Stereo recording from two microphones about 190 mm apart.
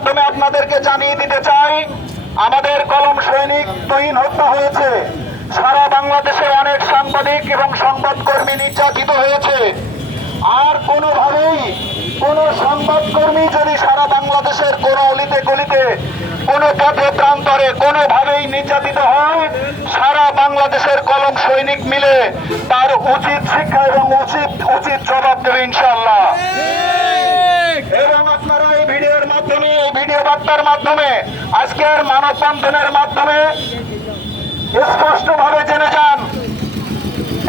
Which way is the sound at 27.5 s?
Centre (ahead or behind).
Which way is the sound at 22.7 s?
Centre (ahead or behind).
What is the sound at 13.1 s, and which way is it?
A man's voice, 20° right (ahead or behind).